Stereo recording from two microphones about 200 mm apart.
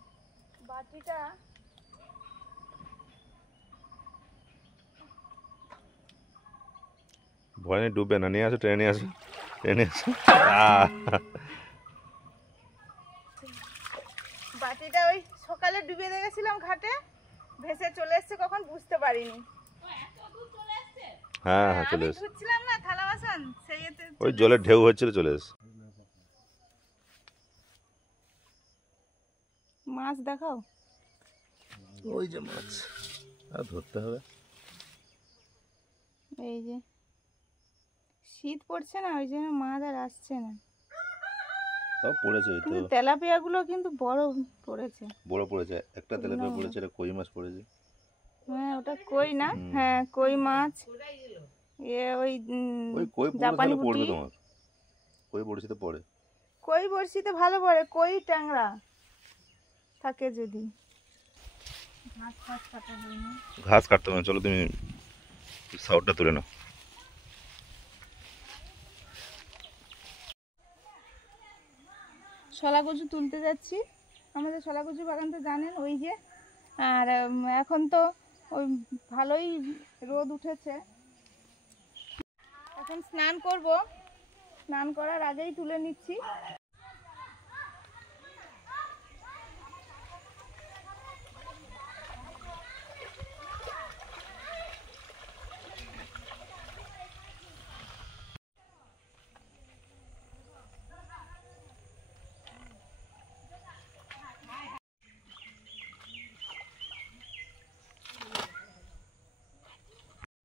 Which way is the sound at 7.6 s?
Centre (ahead or behind).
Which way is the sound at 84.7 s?
40° left (ahead or behind).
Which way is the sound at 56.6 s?
10° left (ahead or behind).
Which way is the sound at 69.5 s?
5° right (ahead or behind).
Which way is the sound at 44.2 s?
5° left (ahead or behind).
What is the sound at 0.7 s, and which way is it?
Speech, 20° right (ahead or behind).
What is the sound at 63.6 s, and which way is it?
Speech, 15° left (ahead or behind).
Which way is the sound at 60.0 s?
10° left (ahead or behind).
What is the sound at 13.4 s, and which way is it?
Water, 15° left (ahead or behind).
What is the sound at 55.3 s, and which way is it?
Speech, 25° right (ahead or behind).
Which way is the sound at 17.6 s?
10° left (ahead or behind).